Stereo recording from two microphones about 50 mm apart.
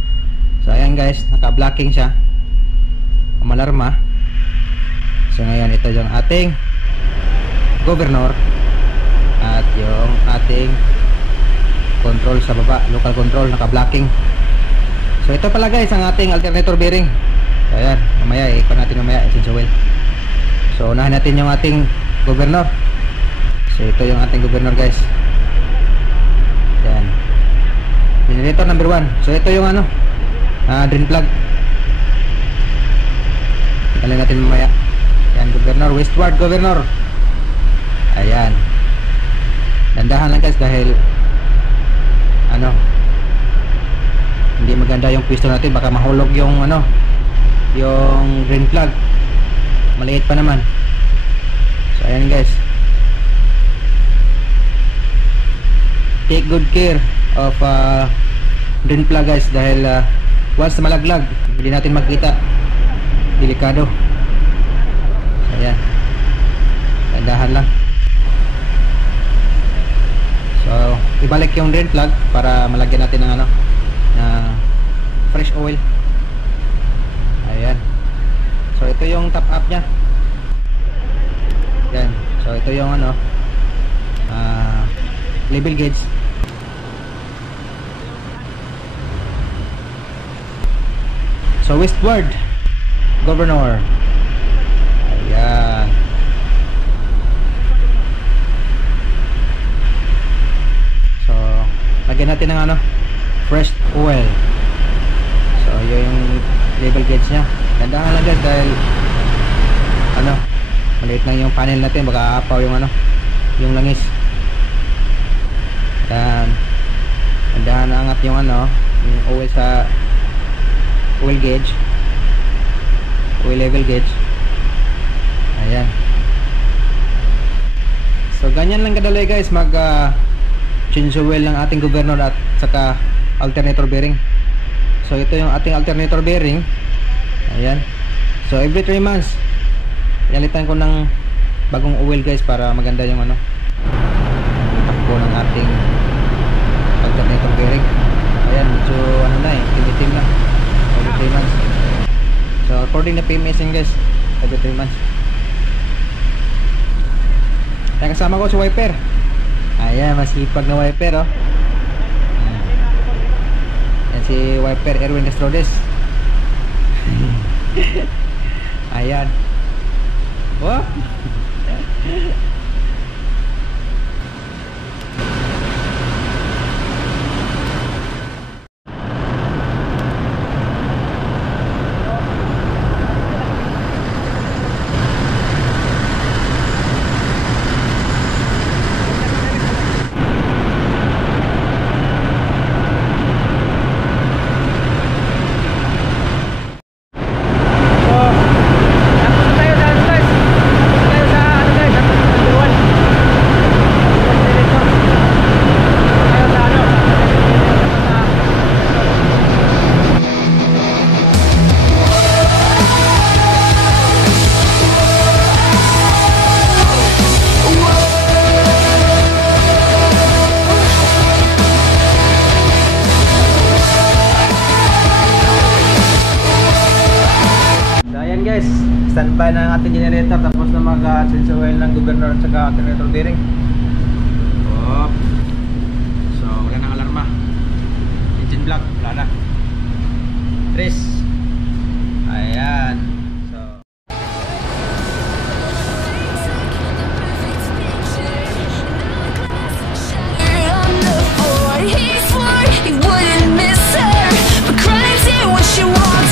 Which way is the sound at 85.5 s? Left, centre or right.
Left.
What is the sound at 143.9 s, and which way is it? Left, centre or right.
Vehicle, centre.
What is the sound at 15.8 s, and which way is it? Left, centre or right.
Speech, left.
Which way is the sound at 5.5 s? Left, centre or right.
Left.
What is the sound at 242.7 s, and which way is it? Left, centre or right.
Vehicle, left.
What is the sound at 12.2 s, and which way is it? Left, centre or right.
Speech, left.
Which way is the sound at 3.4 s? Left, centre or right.
Left.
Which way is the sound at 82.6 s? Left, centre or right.
Left.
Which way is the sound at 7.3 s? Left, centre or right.
Centre.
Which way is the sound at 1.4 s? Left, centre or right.
Left.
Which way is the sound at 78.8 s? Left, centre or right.
Left.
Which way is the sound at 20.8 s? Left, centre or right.
Left.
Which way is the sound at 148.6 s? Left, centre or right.
Centre.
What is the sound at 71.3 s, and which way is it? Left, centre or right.
A man's voice, left.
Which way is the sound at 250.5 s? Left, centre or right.
Centre.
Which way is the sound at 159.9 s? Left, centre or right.
Left.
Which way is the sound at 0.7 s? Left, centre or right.
Left.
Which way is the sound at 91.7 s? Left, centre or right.
Left.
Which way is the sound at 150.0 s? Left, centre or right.
Centre.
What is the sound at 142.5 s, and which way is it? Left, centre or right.
A man's voice, left.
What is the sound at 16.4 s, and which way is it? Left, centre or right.
Speech, left.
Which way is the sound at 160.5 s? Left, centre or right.
Left.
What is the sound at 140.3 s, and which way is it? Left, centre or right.
Speech, left.